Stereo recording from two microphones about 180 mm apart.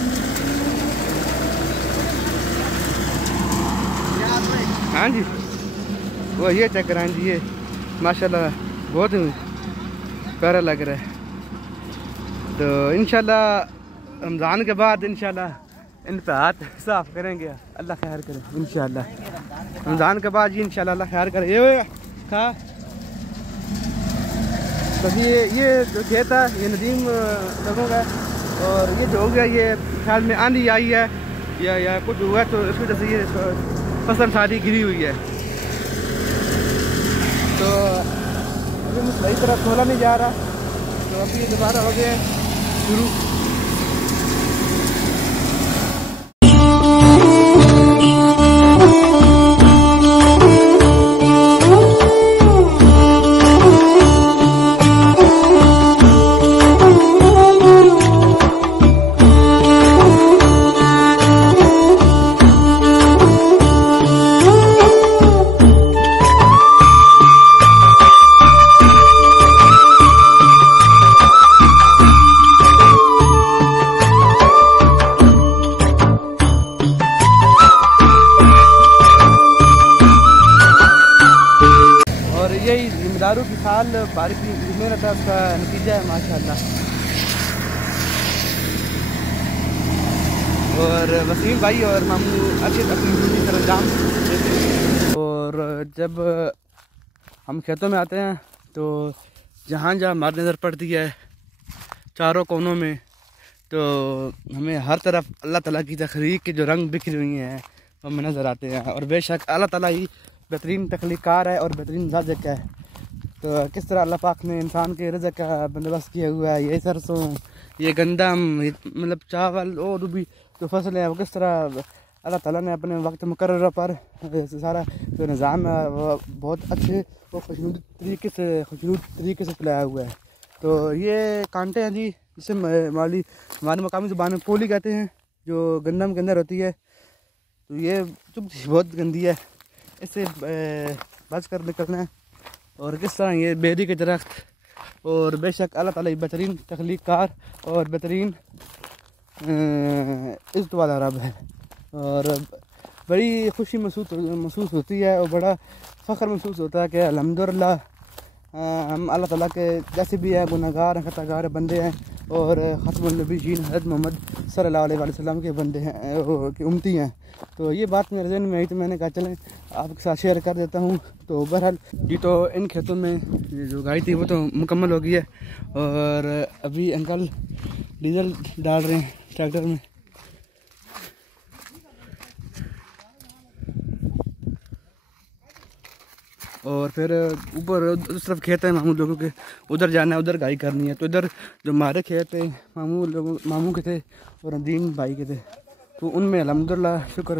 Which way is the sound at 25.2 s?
20° left (ahead or behind).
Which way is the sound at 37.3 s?
90° left.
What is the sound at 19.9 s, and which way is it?
Speech, 20° left (ahead or behind).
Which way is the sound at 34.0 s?
10° left (ahead or behind).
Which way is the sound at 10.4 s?
10° left (ahead or behind).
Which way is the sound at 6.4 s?
15° left (ahead or behind).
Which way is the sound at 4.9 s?
5° left (ahead or behind).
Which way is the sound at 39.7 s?
10° left (ahead or behind).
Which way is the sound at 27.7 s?
15° left (ahead or behind).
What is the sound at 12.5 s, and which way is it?
Speech, 10° left (ahead or behind).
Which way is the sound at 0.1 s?
90° left.